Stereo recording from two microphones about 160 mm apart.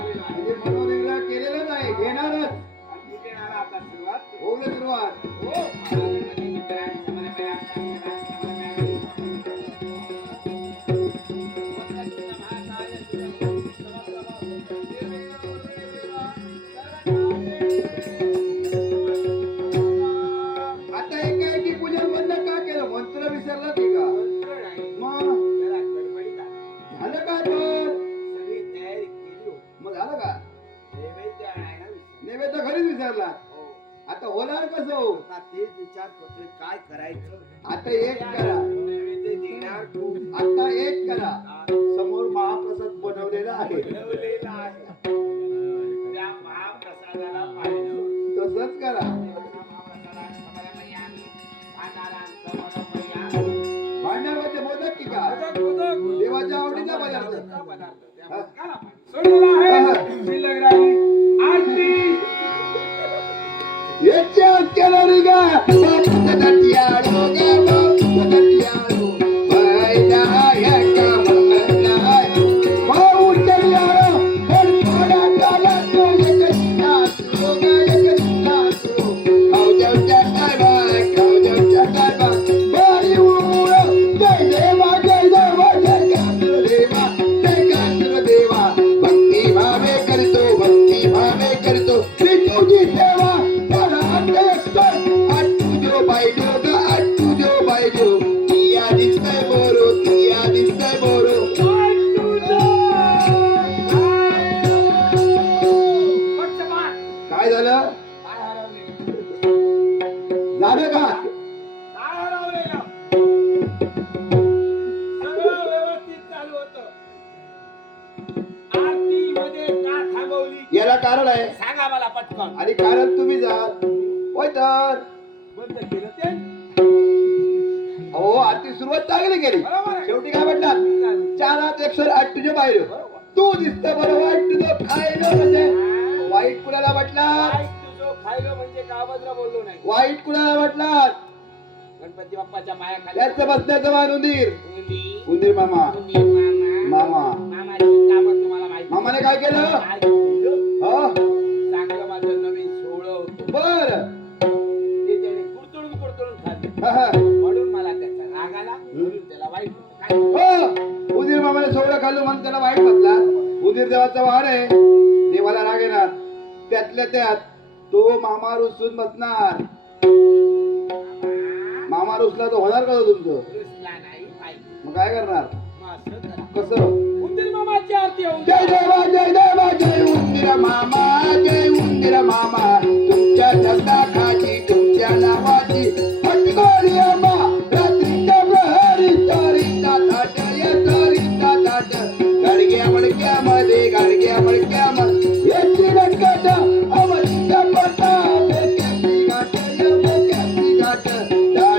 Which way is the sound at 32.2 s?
60° left (ahead or behind).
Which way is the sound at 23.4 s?
60° left (ahead or behind).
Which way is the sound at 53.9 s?
60° left (ahead or behind).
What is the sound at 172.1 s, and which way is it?
Music, 25° left (ahead or behind).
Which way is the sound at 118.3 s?
55° left (ahead or behind).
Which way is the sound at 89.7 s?
60° left (ahead or behind).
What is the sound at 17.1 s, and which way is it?
Music, 60° left (ahead or behind).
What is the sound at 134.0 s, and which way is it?
Music, 55° left (ahead or behind).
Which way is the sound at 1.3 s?
60° left (ahead or behind).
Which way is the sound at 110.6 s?
25° left (ahead or behind).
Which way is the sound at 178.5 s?
25° left (ahead or behind).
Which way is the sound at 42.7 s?
25° left (ahead or behind).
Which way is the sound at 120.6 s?
55° left (ahead or behind).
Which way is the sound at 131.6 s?
25° left (ahead or behind).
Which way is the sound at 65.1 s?
60° left (ahead or behind).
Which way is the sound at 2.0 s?
60° left (ahead or behind).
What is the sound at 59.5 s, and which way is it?
Music, 60° left (ahead or behind).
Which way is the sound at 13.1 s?
60° left (ahead or behind).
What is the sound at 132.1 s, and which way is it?
Speech, 25° left (ahead or behind).